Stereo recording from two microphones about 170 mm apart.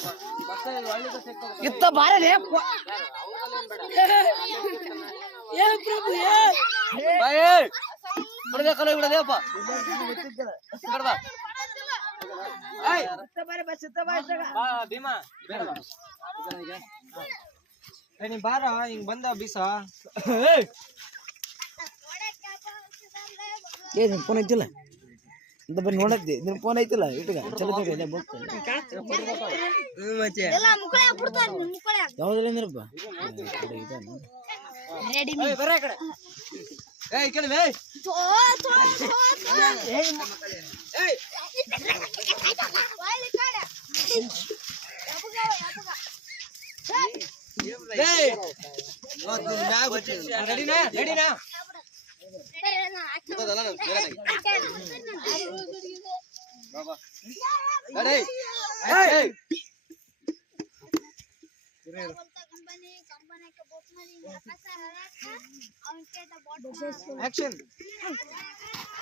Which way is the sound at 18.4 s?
40° left (ahead or behind).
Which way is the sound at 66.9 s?
35° left (ahead or behind).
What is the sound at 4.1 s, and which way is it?
Speech, 55° left (ahead or behind).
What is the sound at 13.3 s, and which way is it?
Speech, 65° right (ahead or behind).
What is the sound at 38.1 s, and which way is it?
Speech, 35° right (ahead or behind).